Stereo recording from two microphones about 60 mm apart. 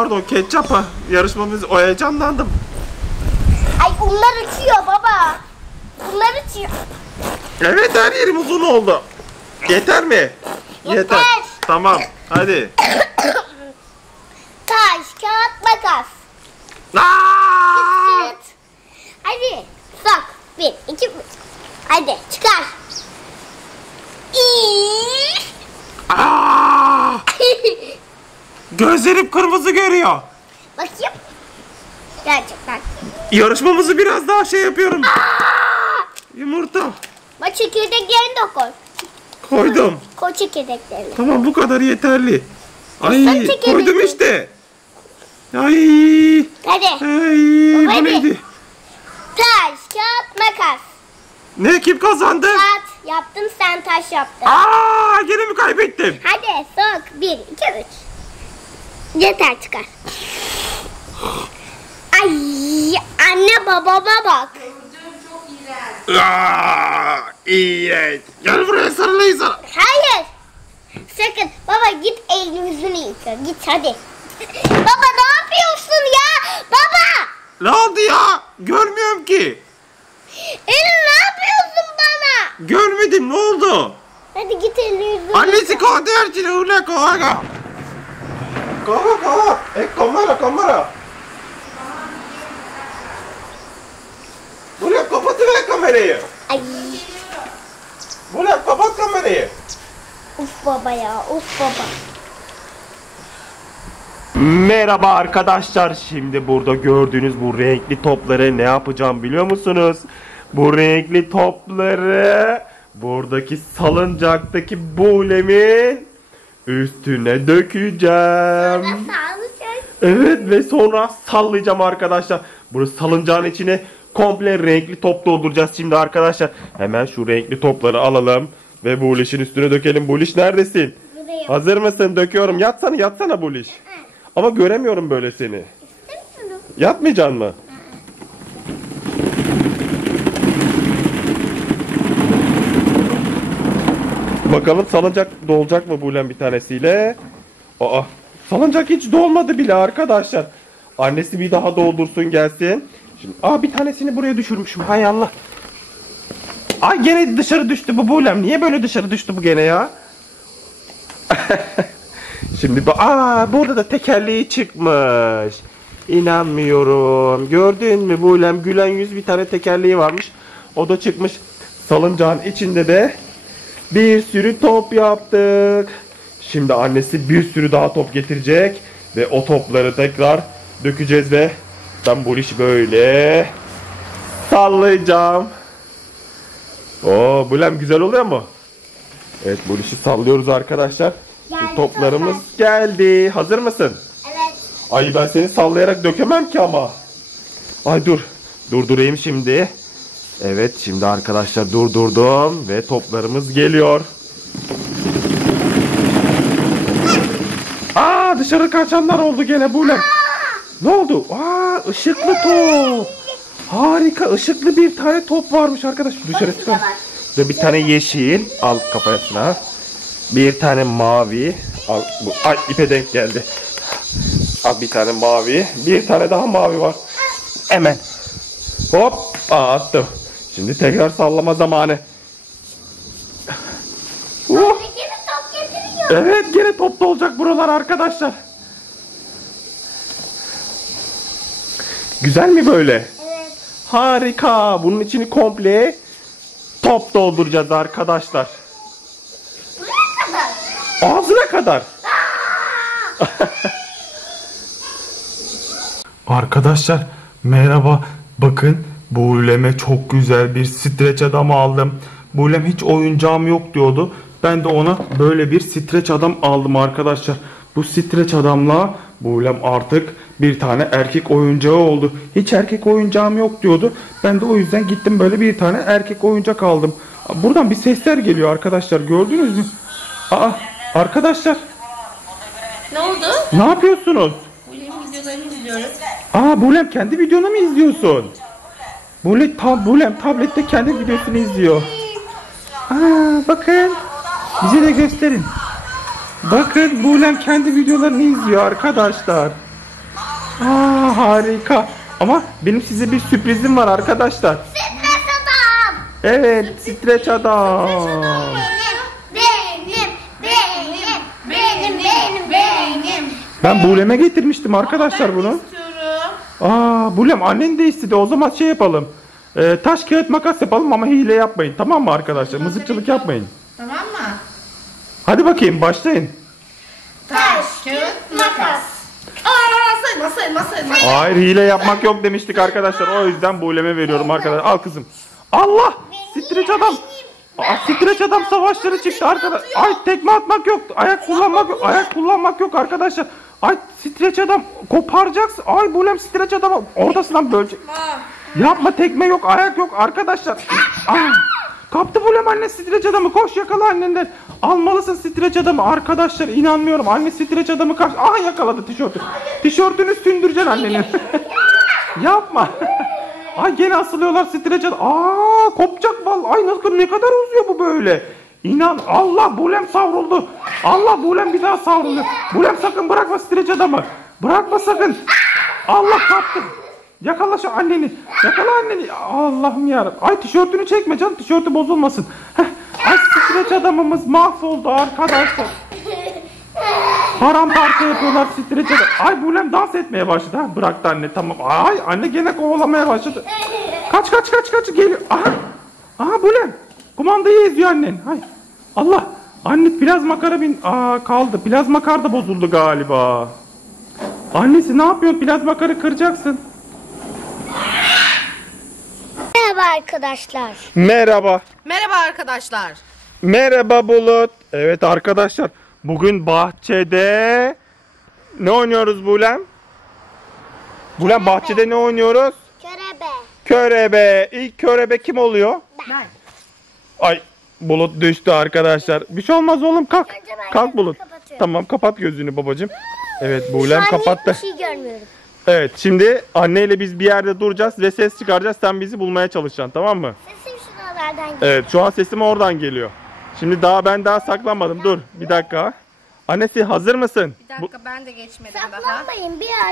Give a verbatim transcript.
Pardon, ketçapa. Yarışmamız, o heyecanlandım. Ay onlar uçuyor baba. Bunlar uçuyor. Evet, her yerim uzun oldu. Yeter mi? Yeter. Yeter. Tamam, hadi. Taş, kağıt, makas. Aa! Hadi, sok. Bir, iki, üç. Hadi, çıkar. Aa! Gözlerim kırmızı görüyor. Bakayım. Gerçekten. Yarışmamızı biraz daha şey yapıyorum. Aa! Yumurta. Bak çekirdeklerini de koy. Koydum. Koy çekirdeklerini. Tamam, bu kadar yeterli. Ay, koydum işte. Ay. Hadi. Ay, bu neydi? Taş, kağıt, makas. Ne, kim kazandı? Kağıt yaptın, sen taş yaptın. Aa, gene mi kaybettim? Hadi sok. Bir, iki, üç. Yeter, çıkar. Ay, anne babama bak. Çok iğrenç. Aa, iğrenç. Gel buraya, sarılayım sana. Hayır. Sakın. Baba git elini yüzünü yıka. Git hadi. Baba ne yapıyorsun ya? Baba. Ne oldu ya? Görmüyorum ki. Elin ne yapıyorsun bana? Görmedim, ne oldu? Hadi git elini yüzünü. Annesi koydu her şeyi. Öyle koyga. Koyga koyga. E kamera kamera. Buraya kapatıver kamerayı. Ay. Buraya kapat kamerayı. Uf baba ya, uf baba. Merhaba arkadaşlar. Şimdi burada gördüğünüz bu renkli topları ne yapacağım biliyor musunuz? Bu renkli topları buradaki salıncaktaki bulemin üstüne dökeceğim. Evet, ve sonra sallayacağım arkadaşlar. Burası salıncağın içine komple renkli top dolduracağız şimdi arkadaşlar. Hemen şu renkli topları alalım ve Buliş'in üstüne dökelim. Buliş neredesin? Buradayım. Hazır mısın? Döküyorum. Yatsana, yatsana Buliş. Ama göremiyorum böyle seni. İstemiyorum. Yatmayacaksın mı? Bakalım salıncak dolacak mı Bulen bir tanesiyle? Aa, salıncak hiç dolmadı bile arkadaşlar. Annesi bir daha doldursun gelsin. Şimdi, aa, bir tanesini buraya düşürmüşüm. Hay Allah. Ay, gene dışarı düştü bu Bulem. Niye böyle dışarı düştü bu gene ya? Şimdi bu, aa, burada da tekerleği çıkmış. İnanmıyorum. Gördün mü Bulem? Gülen yüz bir tane tekerleği varmış. O da çıkmış. Salıncağın içinde de bir sürü top yaptık. Şimdi annesi bir sürü daha top getirecek. Ve o topları tekrar dökeceğiz ve ben bu işi böyle sallayacağım. Oo, Bulem güzel oluyor mu? Evet, bu işi sallıyoruz arkadaşlar. Geldi, toplarımız toplar. geldi. Hazır mısın? Evet. Ay, ben seni sallayarak dökemem ki ama. Ay dur. Durdurayım şimdi. Evet, şimdi arkadaşlar durdurdum ve toplarımız geliyor. Aa, dışarı kaçanlar oldu gene Bulem. Ne oldu? Aa, ışıklı top. Harika, ışıklı bir tane top varmış arkadaş. Dışarı çıkar. Ve bir tane yeşil. Al kafasına. Bir tane mavi. Al bu. Ay, ipe denk geldi. Al bir tane mavi. Bir tane daha mavi var. Hemen. Hop. Aa, attım. Şimdi tekrar sallama zamanı. Uh. Evet, gene top dolacak buralar arkadaşlar. Güzel mi böyle? Evet. Harika. Bunun içini komple top dolduracağız arkadaşlar. Buraya kadar. Ağzına kadar. Arkadaşlar merhaba. Bakın Buğulem'e çok güzel bir streç adam aldım. Buğulem hiç oyuncağım yok diyordu. Ben de ona böyle bir streç adam aldım arkadaşlar. Bu streç adamla Buğulem artık bir tane erkek oyuncağı oldu. Hiç erkek oyuncağım yok diyordu. Ben de o yüzden gittim böyle bir tane erkek oyuncak aldım. Buradan bir sesler geliyor arkadaşlar. Gördünüz mü? Aa arkadaşlar. Ne oldu? Ne yapıyorsunuz? Buğulem'in videolarını izliyoruz. Aa Buğulem kendi videonu mu izliyorsun? Buğulem, tab Buğulem tablette kendi videosunu izliyor. Aa bakın. Bize de gösterin. Bakın Buğulem kendi videolarını izliyor arkadaşlar. Aa harika. Ama benim size bir sürprizim var arkadaşlar. Streç adam. Evet, streç adam. Benim, benim, benim, benim, benim. Ben Buğulem'e getirmiştim arkadaşlar ben bunu. Aa Buğulem annen de istedi. O zaman şey yapalım. Ee, taş kağıt makas yapalım ama hile yapmayın. Tamam mı arkadaşlar? Mızıkçılık yapmayın. Tamam mı? Hadi bakayım başlayın. Taş kağıt makas. Aa sayma sayma sayma. Hayır hile yapmak yok demiştik arkadaşlar. O yüzden Buğulem'e veriyorum arkadaşlar. Al kızım. Allah! Streç adam. Aa, streç adam savaşları çıktı arkadaşlar. Ay tekme atmak yok. Ayak kullanmak yok. Ayak kullanmak yok arkadaşlar. Ay streç adam koparacaksın. Ay Buğulem streç adamı ortasından bölecek. Yapma, tekme yok, ayak yok arkadaşlar. Aa, kaptı Buğulem anne streç adamı. Koş yakala annenden. Almalısın streç adamı arkadaşlar. İnanmıyorum. Anne streç adamı kaç. Aha yakaladı tişörtü. Tişörtünü sündüreceksin annenin. Yapma. Ay gene asılıyorlar streç adam. Aa kopacak vallahi. Ay nasıl, ne kadar uzuyor bu böyle. İnan, Allah Buğulem savruldu. Allah Buğulem bir daha savruluyor. Buğulem sakın bırakma streç adamı. Bırakma sakın. Allah kaptı. Yakala şu anneni. Yakala anneni. Allah'ım yarabbim. Ay tişörtünü çekme canım. Tişörtü bozulmasın. Heh. Ay streç adamımız mahvoldu arkadaşlar. Paramparça yapıyorlar streç adam. Ay Buğulem dans etmeye başladı. Ha, bıraktı anne, tamam. Ay anne gene kovalamaya başladı. Kaç kaç kaç kaç geliyor. Aha. Aha Buğulem. Kumandayı eziyor annen. Hay. Allah. Anne plazma karabin. Aa kaldı. Plazma kar da bozuldu galiba. Annesi ne yapıyorsun? Plazma karı kıracaksın. Merhaba arkadaşlar. Merhaba. Merhaba arkadaşlar. Merhaba Bulut. Evet arkadaşlar. Bugün bahçede ne oynuyoruz Buğulem? Buğulem bahçede ne oynuyoruz? Körebe. Körebe. İlk körebe kim oluyor? Ben. Ay Bulut düştü arkadaşlar. Bir şey olmaz oğlum, kalk. Kalk Bulut. Tamam kapat gözünü babacığım. Evet Buğulem kapattı. Bir şey görmüyorum. Evet şimdi anneyle biz bir yerde duracağız ve ses çıkaracağız. Sen bizi bulmaya çalışacaksın, tamam mı? Sesim şuralardan geliyor. Evet şu an sesim oradan geliyor. Şimdi daha ben daha saklanmadım. Dur bir dakika. Annesi hazır mısın? Bir dakika ben de geçmedim daha. Saklanmayın bir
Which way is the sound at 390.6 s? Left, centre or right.
Centre.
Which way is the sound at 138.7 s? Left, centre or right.
Right.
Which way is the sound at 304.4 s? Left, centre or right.
Centre.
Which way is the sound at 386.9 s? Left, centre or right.
Left.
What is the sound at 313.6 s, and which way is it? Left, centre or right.
Speech, centre.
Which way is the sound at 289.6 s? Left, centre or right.
Centre.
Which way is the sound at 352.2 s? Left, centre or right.
Centre.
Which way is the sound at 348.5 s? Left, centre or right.
Centre.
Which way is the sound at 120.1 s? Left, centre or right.
Centre.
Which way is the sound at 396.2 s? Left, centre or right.
Centre.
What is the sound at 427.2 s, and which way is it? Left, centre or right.
A child's voice, left.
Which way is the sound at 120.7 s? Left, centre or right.
Centre.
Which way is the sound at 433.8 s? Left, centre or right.
Centre.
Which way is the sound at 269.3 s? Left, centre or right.
Centre.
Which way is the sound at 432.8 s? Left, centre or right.
Right.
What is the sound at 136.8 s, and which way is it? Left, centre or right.
A man's voice, right.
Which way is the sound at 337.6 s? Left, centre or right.
Left.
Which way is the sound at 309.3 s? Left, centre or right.
Centre.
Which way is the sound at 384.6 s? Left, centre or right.
Left.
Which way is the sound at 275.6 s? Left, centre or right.
Right.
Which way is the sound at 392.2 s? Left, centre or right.
Left.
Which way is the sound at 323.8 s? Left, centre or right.
Centre.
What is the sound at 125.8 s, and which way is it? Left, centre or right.
Speech, centre.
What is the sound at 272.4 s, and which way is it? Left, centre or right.
Speech, right.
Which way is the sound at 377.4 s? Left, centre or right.
Left.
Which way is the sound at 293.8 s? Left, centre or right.
Left.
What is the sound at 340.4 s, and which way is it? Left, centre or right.
Speech, centre.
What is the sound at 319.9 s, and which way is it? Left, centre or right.
Speech, right.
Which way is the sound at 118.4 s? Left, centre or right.
Centre.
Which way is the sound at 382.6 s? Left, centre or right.
Left.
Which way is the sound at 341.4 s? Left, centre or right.
Left.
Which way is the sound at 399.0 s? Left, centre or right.
Centre.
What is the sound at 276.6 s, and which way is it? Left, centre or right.
Speech, left.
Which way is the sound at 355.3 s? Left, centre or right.
Left.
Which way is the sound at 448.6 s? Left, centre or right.
Right.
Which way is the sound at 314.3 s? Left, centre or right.
Left.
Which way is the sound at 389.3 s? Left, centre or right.
Left.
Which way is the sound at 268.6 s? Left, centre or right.
Centre.